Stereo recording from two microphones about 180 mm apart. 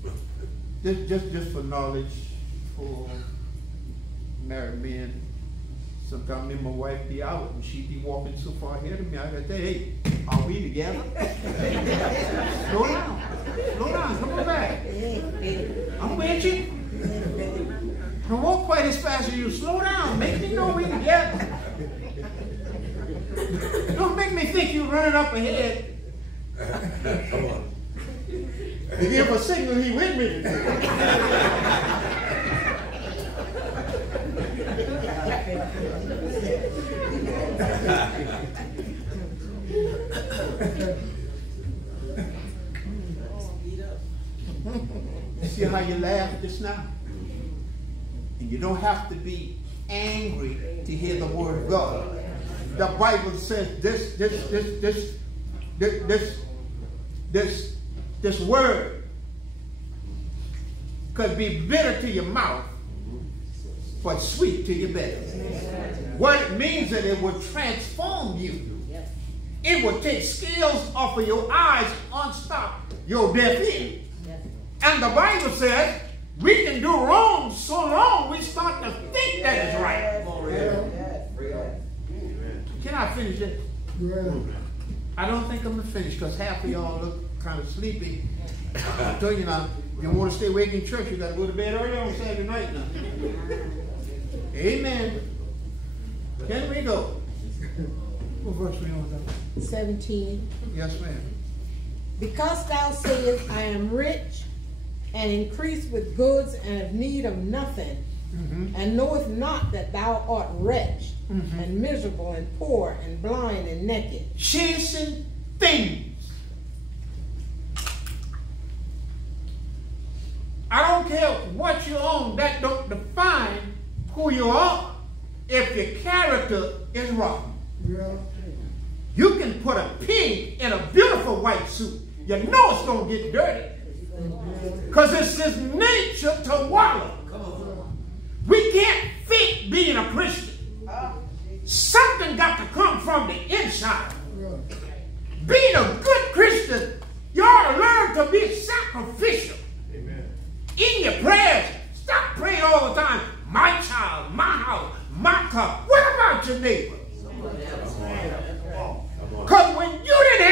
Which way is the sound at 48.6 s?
15° right (ahead or behind).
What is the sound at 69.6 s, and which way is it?
A woman's voice, 10° right (ahead or behind).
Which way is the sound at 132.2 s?
10° right (ahead or behind).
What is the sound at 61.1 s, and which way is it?
Speech, 10° right (ahead or behind).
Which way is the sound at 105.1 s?
20° left (ahead or behind).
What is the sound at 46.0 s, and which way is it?
Speech, 15° right (ahead or behind).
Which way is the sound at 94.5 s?
10° right (ahead or behind).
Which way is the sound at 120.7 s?
10° right (ahead or behind).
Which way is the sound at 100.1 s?
20° left (ahead or behind).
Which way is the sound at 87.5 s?
15° right (ahead or behind).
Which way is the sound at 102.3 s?
20° left (ahead or behind).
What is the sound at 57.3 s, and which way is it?
Speech, 10° right (ahead or behind).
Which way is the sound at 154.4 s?
10° right (ahead or behind).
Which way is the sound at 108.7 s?
20° left (ahead or behind).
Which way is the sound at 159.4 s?
10° right (ahead or behind).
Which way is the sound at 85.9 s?
10° right (ahead or behind).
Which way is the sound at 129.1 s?
10° right (ahead or behind).